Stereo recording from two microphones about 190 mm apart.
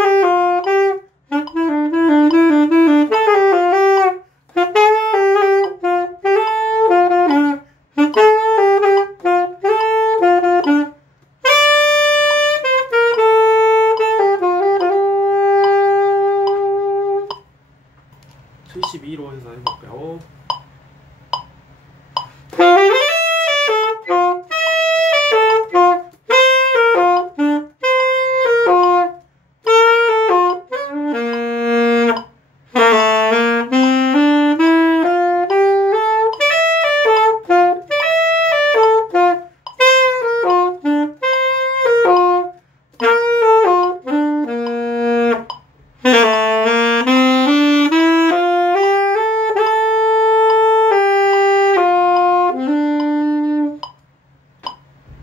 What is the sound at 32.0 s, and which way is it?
Music, 5° left (ahead or behind).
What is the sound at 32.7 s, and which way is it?
Saxophone, 5° left (ahead or behind).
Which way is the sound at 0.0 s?
5° left (ahead or behind).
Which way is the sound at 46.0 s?
5° left (ahead or behind).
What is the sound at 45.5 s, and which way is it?
Music, 5° right (ahead or behind).